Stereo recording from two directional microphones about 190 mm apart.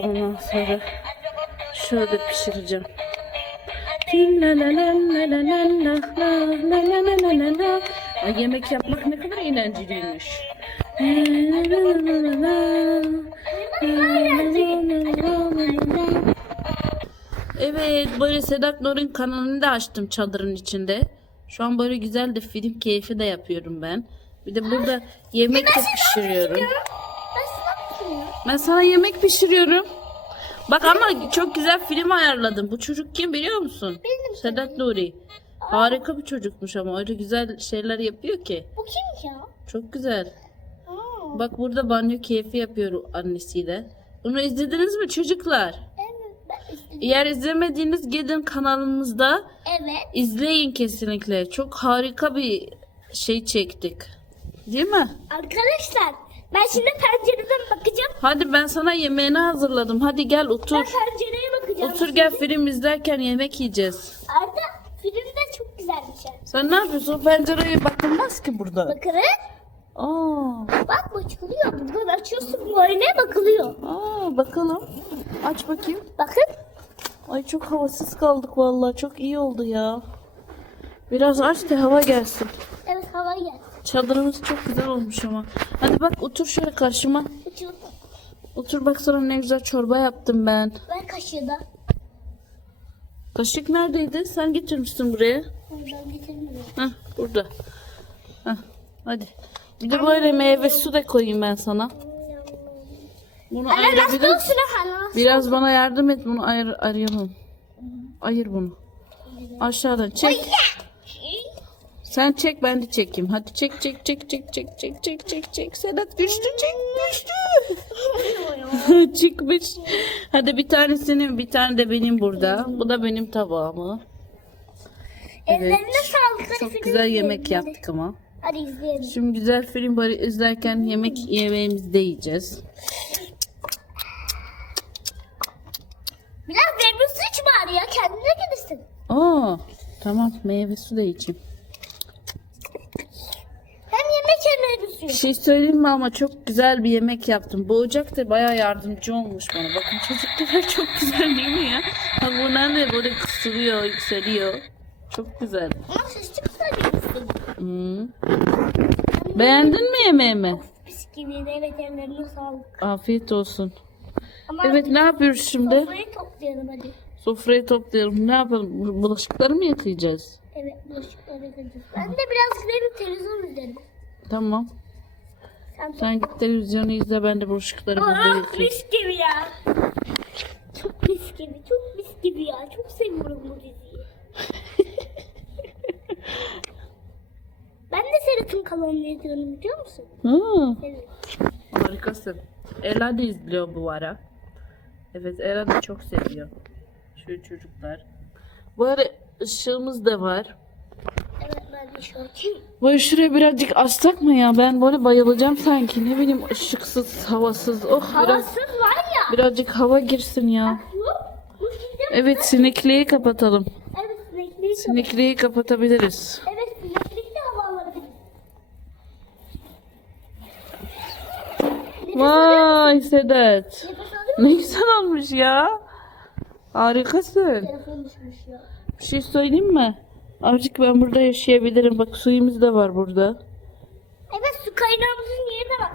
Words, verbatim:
Ondan sonra şöyle pişireceğim. Ay, yemek yapmak ne kadar eğlenceliymiş. Evet, böyle Sedat Nur'un kanalını da açtım çadırın içinde. Şu an böyle güzel de film keyfi de yapıyorum ben. Bir de burada yemek de pişiriyorum. Ben sana yemek pişiriyorum. Bak ama çok güzel film ayarladım. Bu çocuk kim biliyor musun? Benim Sedat Nuri. Harika bir çocukmuş ama öyle güzel şeyler yapıyor ki. Bu kim ya? Çok güzel. Aa. Bak burada banyo keyfi yapıyor annesiyle. Bunu izlediniz mi çocuklar? Evet, ben izledim. Eğer izlemediğiniz gidin kanalımızda. Evet. İzleyin kesinlikle. Çok harika bir şey çektik. Değil mi? Arkadaşlar ben şimdi pencereden bakacağım. Hadi ben sana yemeğini hazırladım. Hadi gel otur. Ben pencereye bakacağım. Otur gel, film izlerken yemek yiyeceğiz. Arda film de çok güzelmiş. Sen ne yapıyorsun? O pencereye bakılmaz ki burada. Bakarız. Aa. Bak bakılıyor. Buradan açıyorsun böyle bakılıyor. Aa, bakalım. Aç bakayım. Bakın. Ay çok havasız kaldık vallahi. Çok iyi oldu ya. Biraz aç da hava gelsin. Evet, hava gelsin. Çadırımız çok güzel olmuş ama. Hadi bak otur şöyle karşıma. Otur. Otur bak, sana ne güzel çorba yaptım ben. Ver kaşığı da. Kaşık neredeydi? Sen getirmişsin buraya. Ben getirmedim. Heh, burada. Heh, hadi. Bir de böyle meyve su da koyayım ben sana. Bunu ayırabilir. Biraz bana yardım et, bunu ayır, ayıralım. Ayır bunu. Aşağıdan çek. Sen çek, ben de çekeyim. Hadi çek çek çek çek çek çek çek çek çek. Sedat düştü, çek düştü. Çıkmış. Hadi bir tanesinin, bir tane de benim burada. Bu da benim tabağımı. Evet. Ellerine sağlık. Çok güzel yemek yaptık ama. Hadi izleyelim. Şimdi güzel film böyle izlerken yemek yemeğimizi de yiyeceğiz. Biraz meyve su iç bari ya, kendine gelirsin. Oo, tamam, meyve su da içeyim. Hem yemek hem meyve suyu. Bir şey söyleyeyim mi ama çok güzel bir yemek yaptım. Bu ocak da bayağı yardımcı olmuş bana. Bakın çocuklar çok güzel değil mi ya? Ha, bu ne böyle kısılıyor, yükseliyor. Çok güzel. Ama ses çok güzel. Hmm. Beğendin mi yemeğimi? Bisküvi, evet, ellerine sağlık. Afiyet olsun. Ama evet, ne yapıyoruz şimdi? Sofrayı toplayalım hadi. Sofrayı toplayalım. Ne yapalım? Bulaşıkları mı yıkayacağız? Evet, bulaşıkları yıkayacağız. Ben de biraz gidelim, televizyon izlerim. Tamam. Sen, Sen git televizyonu izle, ben de bulaşıkları burada yıkayayım. Mis gibi ya. Çok mis gibi, çok mis gibi ya. Çok seviyorum bu diziyi. Ben de Serhat'ın kanalını izliyorum, biliyor musun? Ha. Evet. Harikasın. Ela da izliyor bu ara. Evet, Ela da çok seviyor. Şu çocuklar. Bu ara ışığımız da var. Evet, ben de şöyle. Böyle şuraya birazcık açsak mı ya? Ben böyle bayılacağım sanki. Ne bileyim, ışıksız, havasız. Oh, havasız biraz, var ya. Birazcık hava girsin ya. Evet, sinekliği kapatalım. Evet, sinekliği, sinekliği kapatabiliriz. Evet, sineklik de hava alabilir. Vay Sedat. Ne güzel olmuş ya. Harikasın. Bir şey söyleyeyim mi? Azıcık ben burada yaşayabilirim. Bak, suyumuz da var burada. Evet, su kaynağımızın yeri de var.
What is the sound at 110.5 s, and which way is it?
Music, 40° left (ahead or behind).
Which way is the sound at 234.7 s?
85° left.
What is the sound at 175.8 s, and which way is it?
Speech, 30° left (ahead or behind).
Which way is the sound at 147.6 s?
Centre (ahead or behind).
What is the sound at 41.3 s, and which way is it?
A woman's voice, centre (ahead or behind).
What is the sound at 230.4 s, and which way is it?
A woman's voice, 50° left (ahead or behind).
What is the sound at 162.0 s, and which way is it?
A woman's voice, 30° left (ahead or behind).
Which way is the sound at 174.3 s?
20° left (ahead or behind).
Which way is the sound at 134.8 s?
20° left (ahead or behind).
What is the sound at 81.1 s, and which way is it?
Speech, 10° left (ahead or behind).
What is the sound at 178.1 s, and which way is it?
Speech, 90° left.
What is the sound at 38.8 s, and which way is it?
A child's voice, 40° left (ahead or behind).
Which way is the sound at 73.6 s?
10° right (ahead or behind).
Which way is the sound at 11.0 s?
25° left (ahead or behind).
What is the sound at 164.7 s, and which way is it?
Speech, 65° left (ahead or behind).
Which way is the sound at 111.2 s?
40° left (ahead or behind).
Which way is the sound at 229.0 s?
20° left (ahead or behind).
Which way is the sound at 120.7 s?
20° left (ahead or behind).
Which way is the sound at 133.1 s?
20° left (ahead or behind).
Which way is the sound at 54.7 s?
15° left (ahead or behind).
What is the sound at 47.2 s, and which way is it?
A woman's voice, centre (ahead or behind).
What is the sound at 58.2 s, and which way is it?
A woman's voice, 5° right (ahead or behind).